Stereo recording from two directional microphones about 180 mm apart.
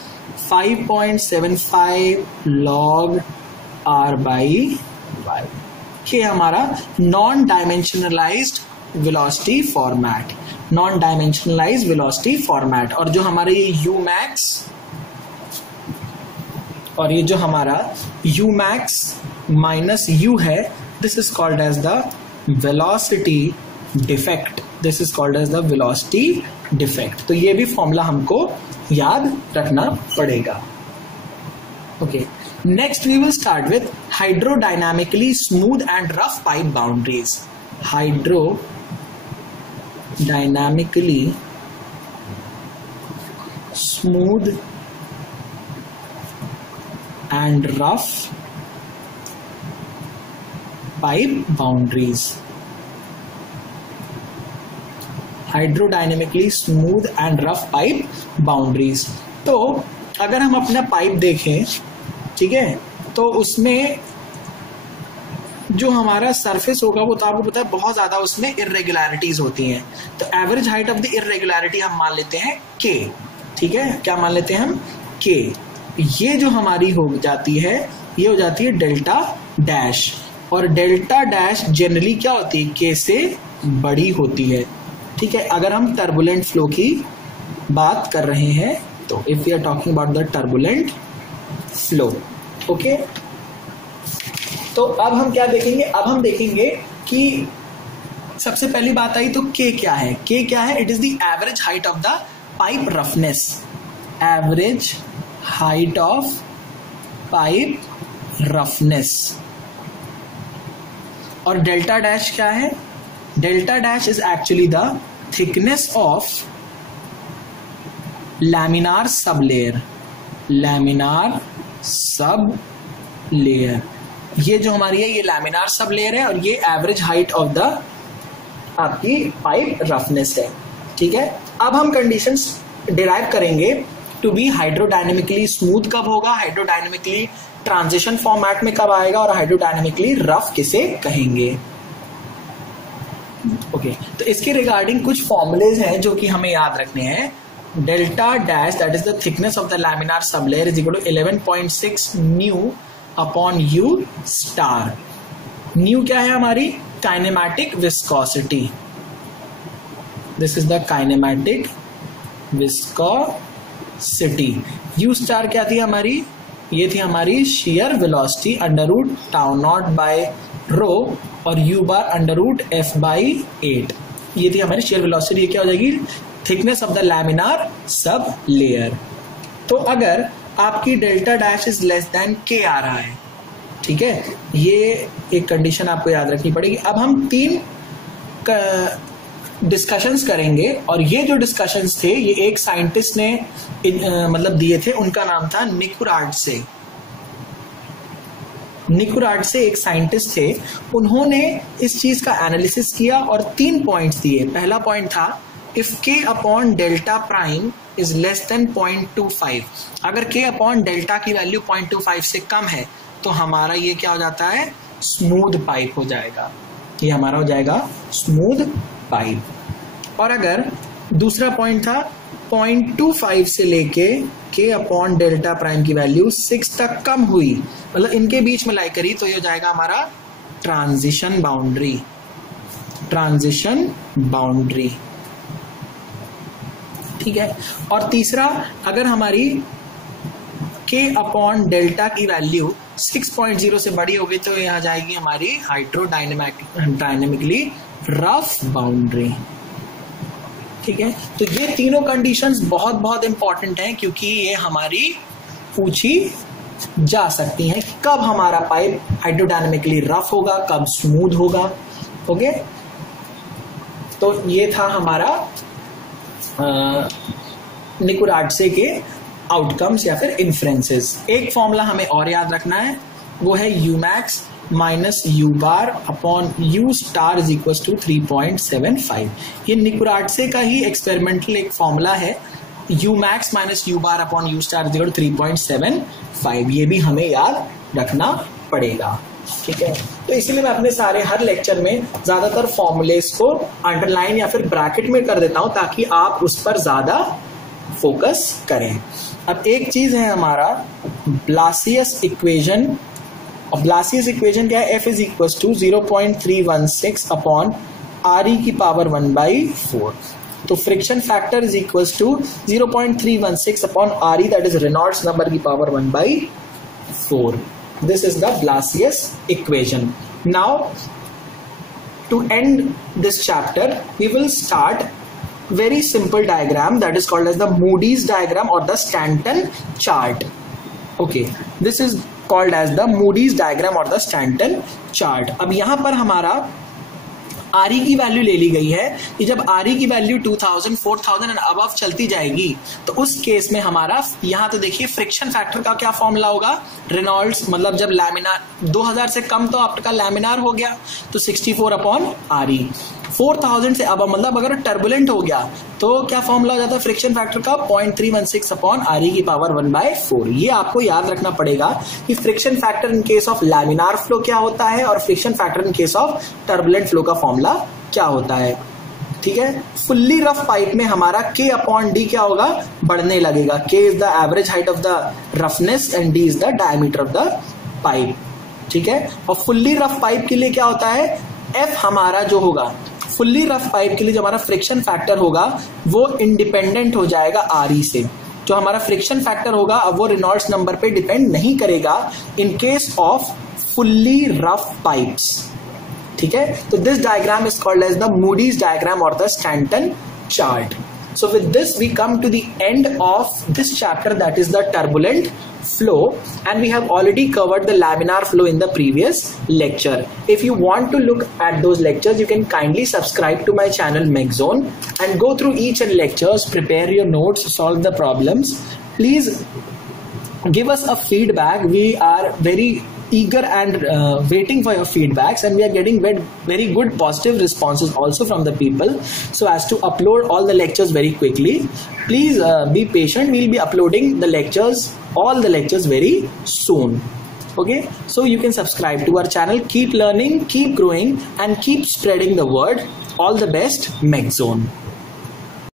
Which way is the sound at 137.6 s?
30° left (ahead or behind).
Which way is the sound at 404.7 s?
5° left (ahead or behind).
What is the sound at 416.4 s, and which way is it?
Speech, 20° left (ahead or behind).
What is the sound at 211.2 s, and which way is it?
Speech, 55° left (ahead or behind).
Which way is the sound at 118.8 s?
55° left (ahead or behind).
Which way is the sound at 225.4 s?
55° left (ahead or behind).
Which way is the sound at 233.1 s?
50° left (ahead or behind).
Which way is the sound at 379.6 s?
25° left (ahead or behind).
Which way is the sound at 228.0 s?
55° left (ahead or behind).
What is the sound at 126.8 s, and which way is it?
Speech, 20° left (ahead or behind).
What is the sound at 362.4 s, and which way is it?
Speech, 15° left (ahead or behind).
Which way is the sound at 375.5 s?
20° left (ahead or behind).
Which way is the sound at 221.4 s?
55° left (ahead or behind).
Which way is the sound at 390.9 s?
15° left (ahead or behind).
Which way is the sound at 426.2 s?
35° left (ahead or behind).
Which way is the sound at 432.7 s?
10° left (ahead or behind).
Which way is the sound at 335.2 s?
40° left (ahead or behind).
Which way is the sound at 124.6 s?
50° left (ahead or behind).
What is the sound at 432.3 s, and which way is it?
A woman's voice, 25° left (ahead or behind).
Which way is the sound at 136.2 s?
45° left (ahead or behind).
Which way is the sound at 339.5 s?
40° left (ahead or behind).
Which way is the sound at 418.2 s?
35° left (ahead or behind).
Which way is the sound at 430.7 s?
10° left (ahead or behind).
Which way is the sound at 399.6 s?
15° left (ahead or behind).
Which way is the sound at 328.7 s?
20° left (ahead or behind).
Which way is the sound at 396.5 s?
15° left (ahead or behind).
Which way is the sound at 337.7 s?
35° left (ahead or behind).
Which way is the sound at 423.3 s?
30° left (ahead or behind).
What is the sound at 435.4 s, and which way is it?
A woman's voice, 20° left (ahead or behind).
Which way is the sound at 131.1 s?
15° left (ahead or behind).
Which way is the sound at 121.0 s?
55° left (ahead or behind).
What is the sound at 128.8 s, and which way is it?
Speech, 20° left (ahead or behind).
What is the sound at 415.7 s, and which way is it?
Speech, 5° left (ahead or behind).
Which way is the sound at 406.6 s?
10° left (ahead or behind).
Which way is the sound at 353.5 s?
40° left (ahead or behind).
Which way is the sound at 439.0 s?
15° left (ahead or behind).